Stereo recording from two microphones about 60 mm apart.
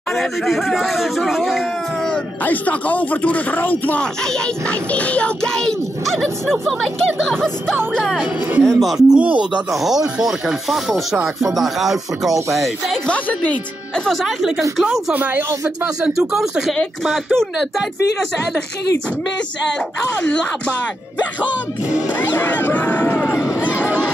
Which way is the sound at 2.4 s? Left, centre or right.
Left.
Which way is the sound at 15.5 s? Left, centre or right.
Right.